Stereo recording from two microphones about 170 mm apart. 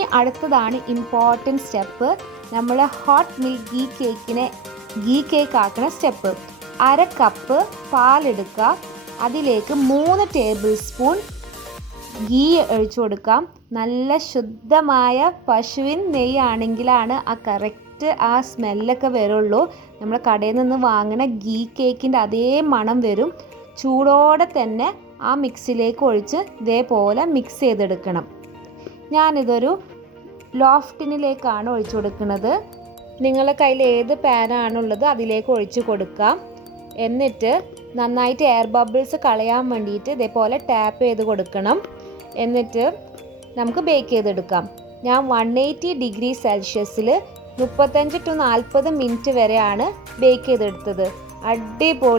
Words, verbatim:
അടുത്തതാണ് important step, നമ്മൾ hot milk ghee കേക്കിനെ ghee cake ആക്കുന്ന സ്റ്റെപ്പ്. അര കപ്പ് പാലെടുക്കുക, അതിലേക്ക് മൂന്ന് ടേബിൾ സ്പൂൺ ഗീ ഒഴിച്ചു കൊടുക്കാം. നല്ല ശുദ്ധമായ പശുവിൻ നെയ്യാണെങ്കിലാണ് ആ കറക്റ്റ് ആ സ്മെല്ലൊക്കെ വരുള്ളൂ. നമ്മൾ കടയിൽ നിന്ന് വാങ്ങുന്ന ഗീ കേക്കിൻ്റെ അതേ മണം വരും. ചൂടോടെ തന്നെ ആ മിക്സിലേക്ക് ഒഴിച്ച് ഇതേപോലെ മിക്സ് ചെയ്തെടുക്കണം. ഞാനിതൊരു ലോഫ്റ്റിനിലേക്കാണ് ഒഴിച്ചു കൊടുക്കുന്നത്. നിങ്ങളുടെ കയ്യിൽ ഏത് പാനാണുള്ളത് അതിലേക്ക് ഒഴിച്ച് കൊടുക്കാം. എന്നിട്ട് നന്നായിട്ട് എയർ ബബിൾസ് കളയാൻ വേണ്ടിയിട്ട് ഇതേപോലെ ടാപ്പ് ചെയ്ത് കൊടുക്കണം. എന്നിട്ട് നമുക്ക് ബേക്ക് ചെയ്തെടുക്കാം. ഞാൻ വൺ എയ്റ്റി ഡിഗ്രി സെൽഷ്യസിൽ മുപ്പത്തഞ്ച് ടു നാൽപ്പത് മിനിറ്റ് വരെയാണ് ബേക്ക് ചെയ്തെടുത്തത്. അടിപൊളി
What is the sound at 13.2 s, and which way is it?
Speech, 25° right (ahead or behind).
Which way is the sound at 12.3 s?
60° right (ahead or behind).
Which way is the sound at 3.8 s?
20° right (ahead or behind).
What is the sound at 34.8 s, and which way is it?
Speech, 30° right (ahead or behind).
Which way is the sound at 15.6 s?
55° right (ahead or behind).